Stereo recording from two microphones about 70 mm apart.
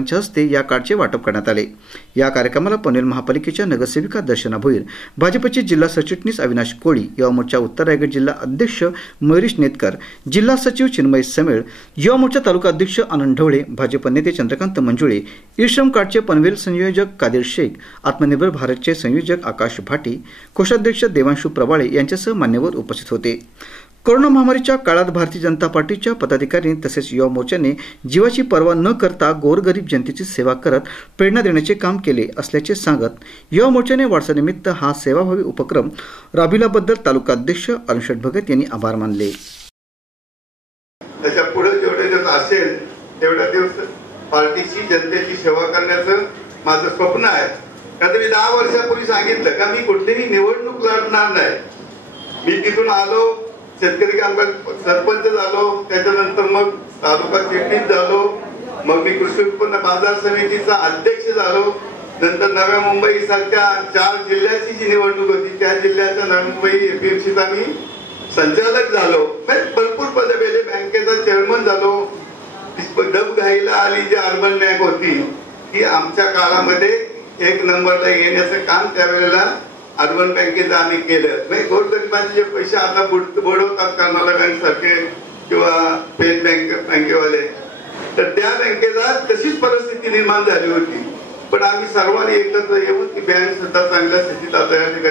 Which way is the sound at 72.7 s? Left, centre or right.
Left.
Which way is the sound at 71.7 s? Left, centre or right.
Left.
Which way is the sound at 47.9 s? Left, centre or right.
Left.